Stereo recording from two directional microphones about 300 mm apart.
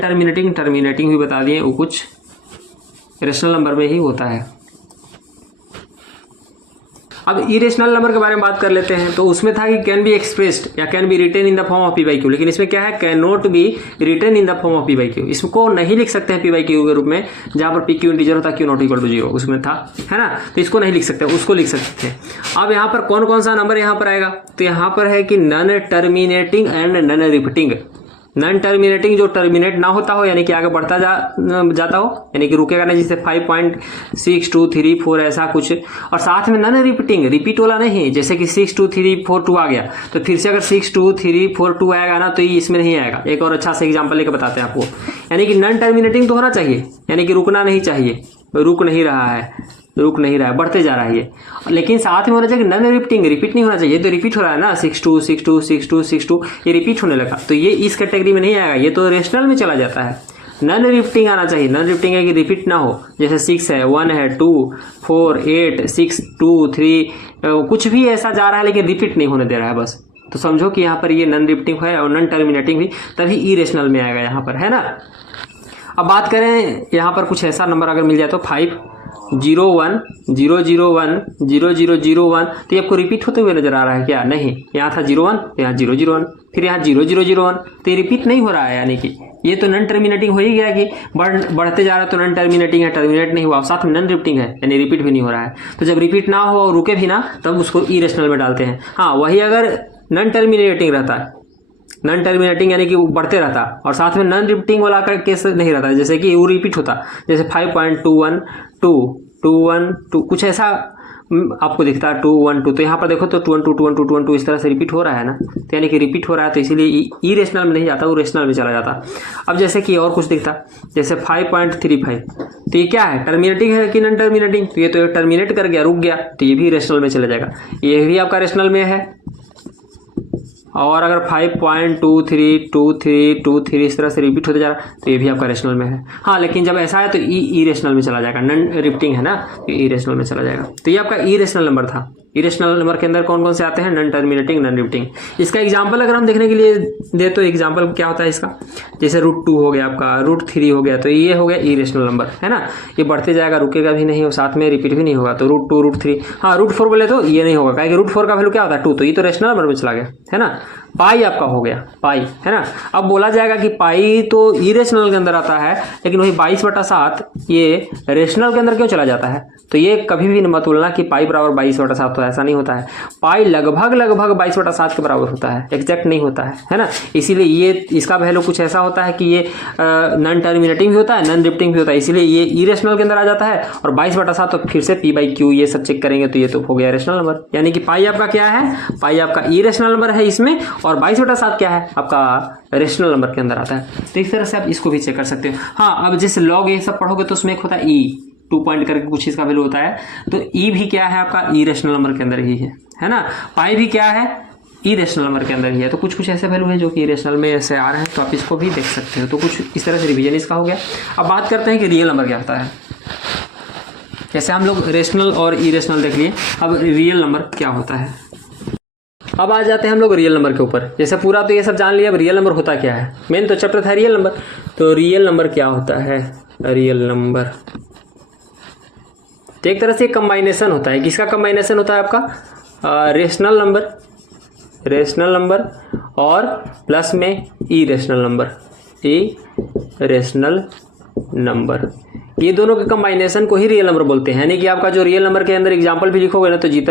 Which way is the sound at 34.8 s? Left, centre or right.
Left.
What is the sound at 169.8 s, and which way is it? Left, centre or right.
Speech, left.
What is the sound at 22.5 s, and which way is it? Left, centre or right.
Speech, left.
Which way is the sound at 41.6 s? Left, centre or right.
Left.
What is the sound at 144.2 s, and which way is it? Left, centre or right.
Speech, left.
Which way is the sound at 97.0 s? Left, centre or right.
Left.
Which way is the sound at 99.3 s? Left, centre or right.
Left.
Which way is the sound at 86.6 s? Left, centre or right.
Left.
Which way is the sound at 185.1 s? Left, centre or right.
Left.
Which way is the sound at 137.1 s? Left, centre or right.
Left.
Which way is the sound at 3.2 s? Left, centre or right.
Left.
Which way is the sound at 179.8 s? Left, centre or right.
Left.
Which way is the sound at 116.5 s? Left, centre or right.
Left.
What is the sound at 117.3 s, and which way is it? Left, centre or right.
Speech, left.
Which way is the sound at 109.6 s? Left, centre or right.
Left.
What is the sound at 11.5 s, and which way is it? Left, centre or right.
A man's voice, left.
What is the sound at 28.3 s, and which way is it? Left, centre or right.
Speech, left.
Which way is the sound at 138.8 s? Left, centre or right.
Left.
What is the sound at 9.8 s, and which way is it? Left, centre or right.
Speech, left.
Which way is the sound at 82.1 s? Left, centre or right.
Left.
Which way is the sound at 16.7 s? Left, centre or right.
Left.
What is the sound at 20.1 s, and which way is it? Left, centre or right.
Speech, left.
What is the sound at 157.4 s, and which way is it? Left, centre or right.
Speech, left.